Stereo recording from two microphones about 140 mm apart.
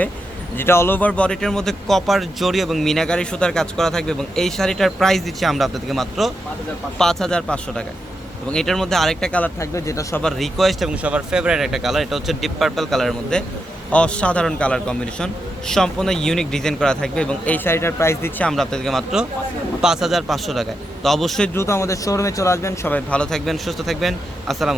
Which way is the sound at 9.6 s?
20° left (ahead or behind).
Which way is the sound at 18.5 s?
5° left (ahead or behind).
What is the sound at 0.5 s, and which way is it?
Speech, 15° left (ahead or behind).